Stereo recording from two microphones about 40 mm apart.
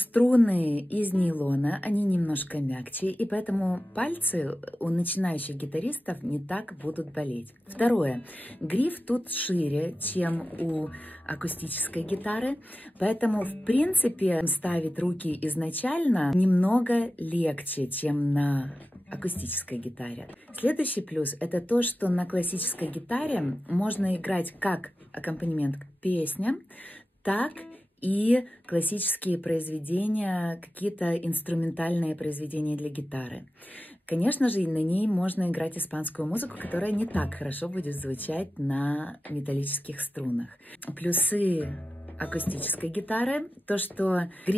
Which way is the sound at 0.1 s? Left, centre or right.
Left.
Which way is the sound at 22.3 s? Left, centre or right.
Left.